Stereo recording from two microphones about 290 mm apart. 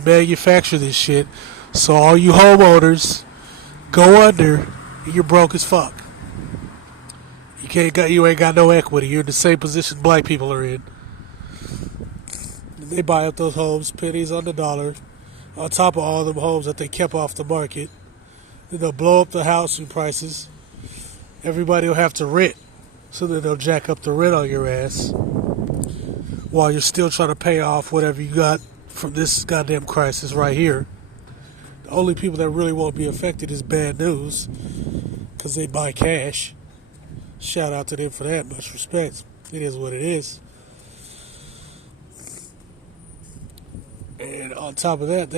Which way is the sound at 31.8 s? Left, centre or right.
Right.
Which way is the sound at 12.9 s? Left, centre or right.
Right.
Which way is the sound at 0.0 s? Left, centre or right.
Right.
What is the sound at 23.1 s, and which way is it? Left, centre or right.
Speech, right.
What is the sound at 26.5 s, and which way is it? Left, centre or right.
Speech, right.